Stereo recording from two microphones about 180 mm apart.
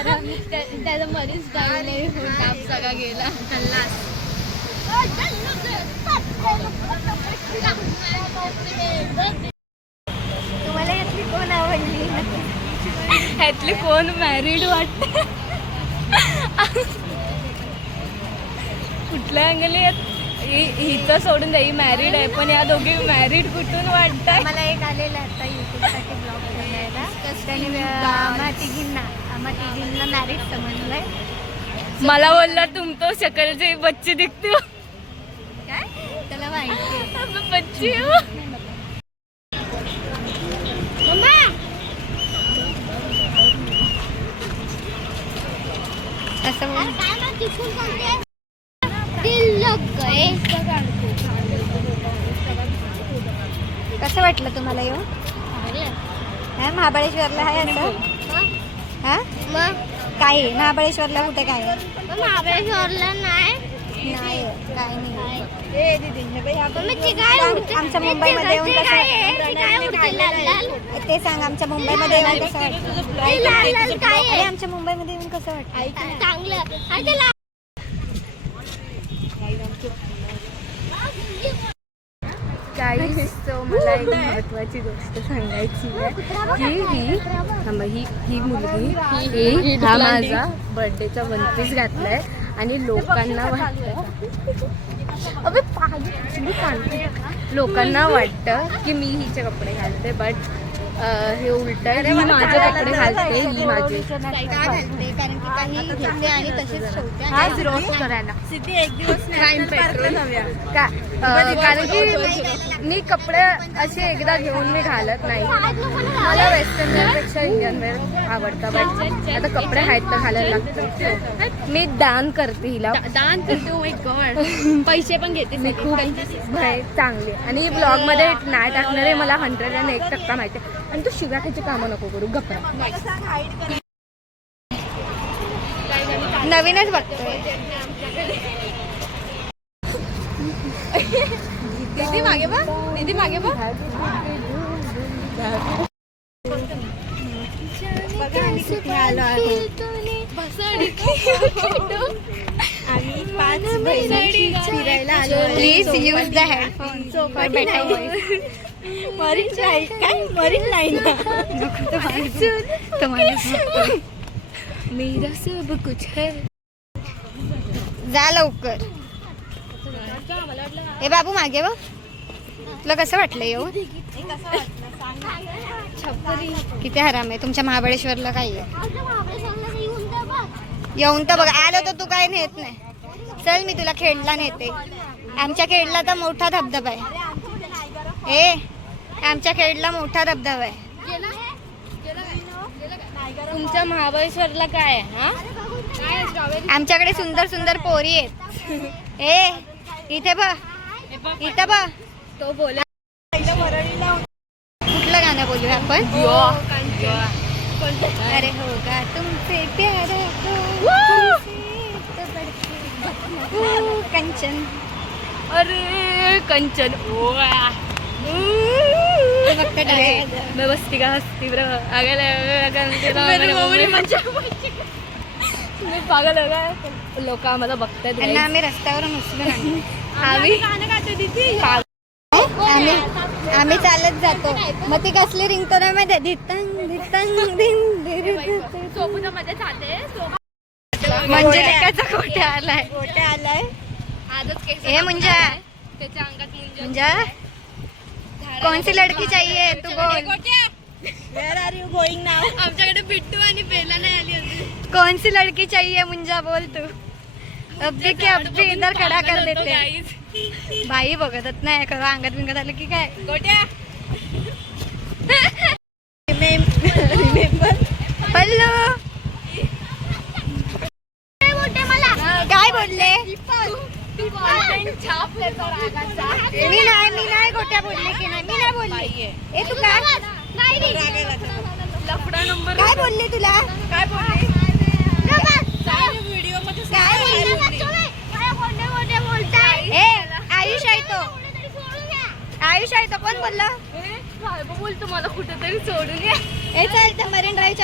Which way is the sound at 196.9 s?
Centre (ahead or behind).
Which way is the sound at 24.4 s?
10° right (ahead or behind).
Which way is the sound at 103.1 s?
20° right (ahead or behind).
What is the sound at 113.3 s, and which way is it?
Speech, 10° right (ahead or behind).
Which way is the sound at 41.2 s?
45° right (ahead or behind).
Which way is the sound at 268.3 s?
5° right (ahead or behind).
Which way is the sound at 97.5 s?
10° right (ahead or behind).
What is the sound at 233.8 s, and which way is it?
Speech, 30° right (ahead or behind).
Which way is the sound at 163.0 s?
5° left (ahead or behind).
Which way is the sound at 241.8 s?
5° right (ahead or behind).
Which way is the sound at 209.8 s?
35° right (ahead or behind).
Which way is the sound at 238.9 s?
10° right (ahead or behind).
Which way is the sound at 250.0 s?
5° left (ahead or behind).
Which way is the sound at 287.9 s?
10° right (ahead or behind).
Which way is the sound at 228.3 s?
10° right (ahead or behind).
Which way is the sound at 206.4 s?
15° left (ahead or behind).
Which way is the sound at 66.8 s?
20° right (ahead or behind).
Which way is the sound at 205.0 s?
25° right (ahead or behind).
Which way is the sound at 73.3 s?
10° right (ahead or behind).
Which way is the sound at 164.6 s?
10° right (ahead or behind).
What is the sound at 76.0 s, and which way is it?
Speech, 25° right (ahead or behind).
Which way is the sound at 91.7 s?
15° right (ahead or behind).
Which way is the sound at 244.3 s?
25° right (ahead or behind).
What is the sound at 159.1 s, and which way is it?
A woman's voice, 35° left (ahead or behind).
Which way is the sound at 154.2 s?
40° right (ahead or behind).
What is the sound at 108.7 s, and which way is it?
Speech, 35° left (ahead or behind).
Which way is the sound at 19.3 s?
15° left (ahead or behind).